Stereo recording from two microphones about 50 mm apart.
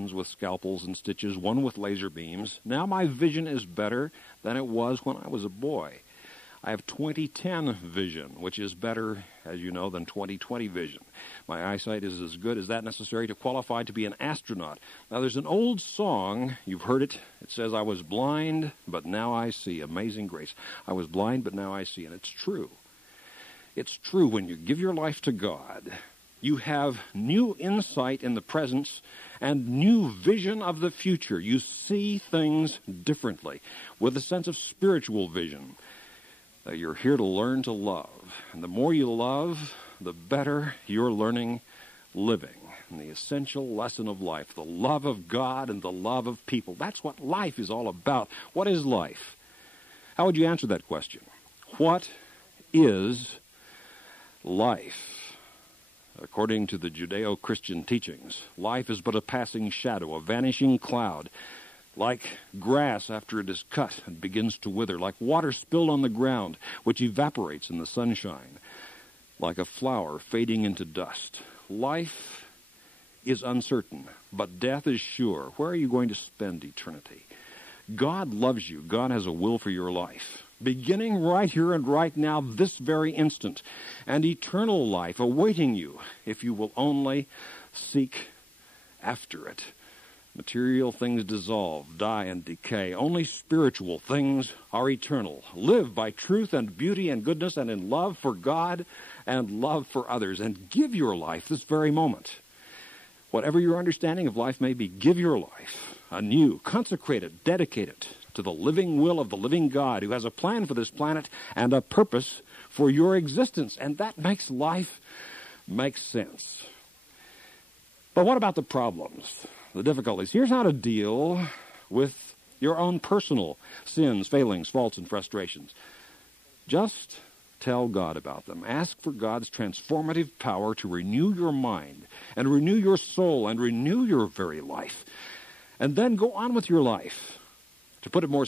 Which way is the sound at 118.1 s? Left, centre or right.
Left.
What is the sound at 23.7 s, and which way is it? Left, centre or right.
Speech, left.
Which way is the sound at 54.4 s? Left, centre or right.
Left.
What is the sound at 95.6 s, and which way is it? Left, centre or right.
A man's voice, left.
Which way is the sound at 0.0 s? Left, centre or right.
Left.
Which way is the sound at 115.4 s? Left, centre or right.
Left.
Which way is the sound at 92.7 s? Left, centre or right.
Left.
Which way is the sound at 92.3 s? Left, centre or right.
Left.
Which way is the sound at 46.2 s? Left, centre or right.
Left.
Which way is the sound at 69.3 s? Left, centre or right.
Left.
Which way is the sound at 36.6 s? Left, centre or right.
Left.